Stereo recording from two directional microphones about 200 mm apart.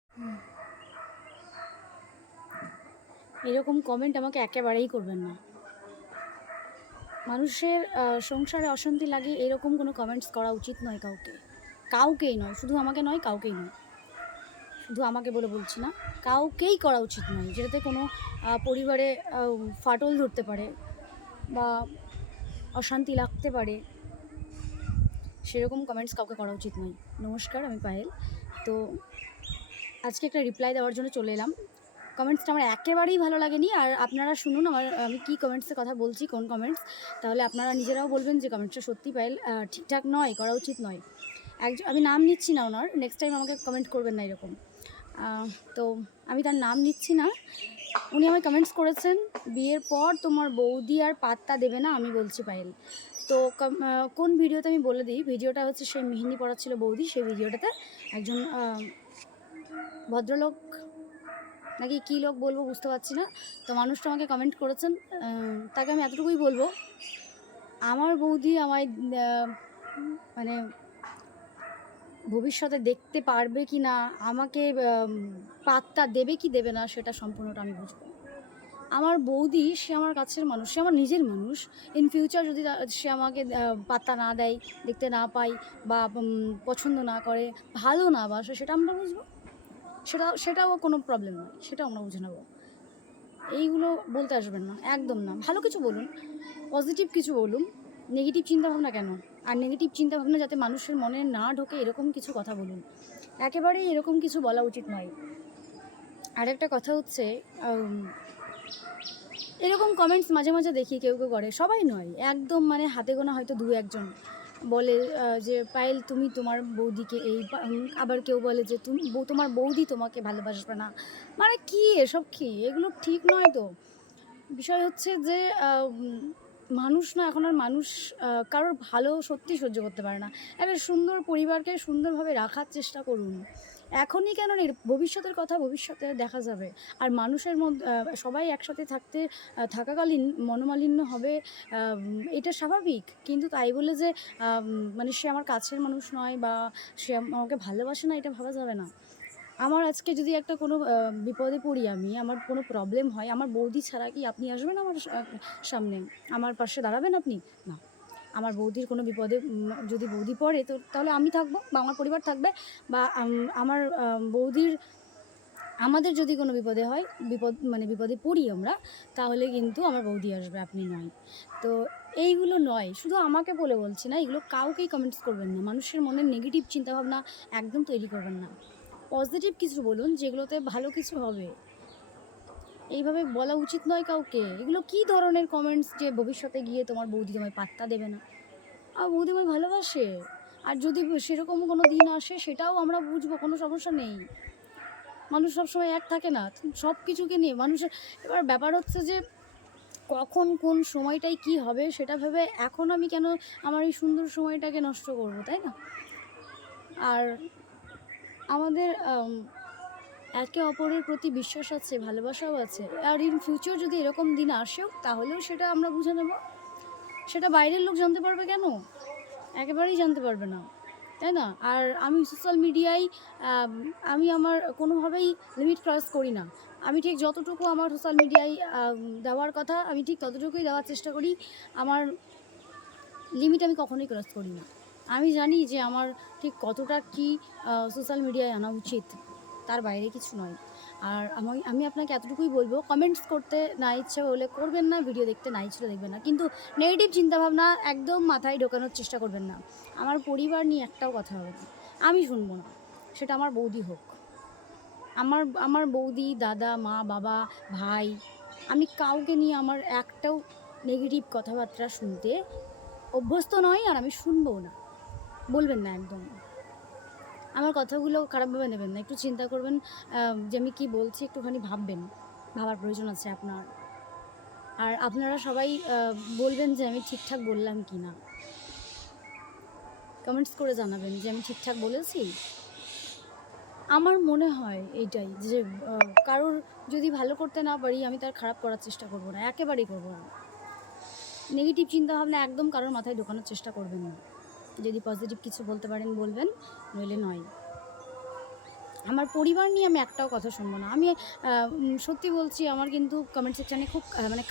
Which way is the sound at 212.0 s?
25° left (ahead or behind).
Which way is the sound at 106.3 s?
20° left (ahead or behind).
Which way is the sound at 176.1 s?
25° left (ahead or behind).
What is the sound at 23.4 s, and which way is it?
Speech, 20° left (ahead or behind).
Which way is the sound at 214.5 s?
25° left (ahead or behind).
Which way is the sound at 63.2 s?
25° left (ahead or behind).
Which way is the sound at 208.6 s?
25° left (ahead or behind).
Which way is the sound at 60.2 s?
25° left (ahead or behind).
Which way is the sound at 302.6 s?
25° left (ahead or behind).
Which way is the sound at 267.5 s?
25° left (ahead or behind).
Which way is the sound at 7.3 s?
20° left (ahead or behind).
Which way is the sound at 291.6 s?
30° left (ahead or behind).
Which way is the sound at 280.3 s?
25° left (ahead or behind).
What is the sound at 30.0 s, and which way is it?
Speech, 25° left (ahead or behind).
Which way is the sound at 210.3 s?
25° left (ahead or behind).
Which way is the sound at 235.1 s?
25° left (ahead or behind).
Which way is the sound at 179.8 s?
25° left (ahead or behind).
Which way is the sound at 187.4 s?
25° left (ahead or behind).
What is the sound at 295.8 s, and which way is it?
Speech, 25° left (ahead or behind).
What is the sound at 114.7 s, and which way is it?
A woman's voice, 25° left (ahead or behind).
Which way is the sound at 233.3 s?
25° left (ahead or behind).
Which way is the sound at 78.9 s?
25° left (ahead or behind).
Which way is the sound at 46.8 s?
25° left (ahead or behind).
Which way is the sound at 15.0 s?
20° left (ahead or behind).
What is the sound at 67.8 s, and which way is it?
Speech, 25° left (ahead or behind).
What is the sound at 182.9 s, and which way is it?
Speech, 25° left (ahead or behind).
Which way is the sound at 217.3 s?
25° left (ahead or behind).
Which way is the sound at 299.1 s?
25° left (ahead or behind).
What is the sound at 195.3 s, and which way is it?
Speech, 30° left (ahead or behind).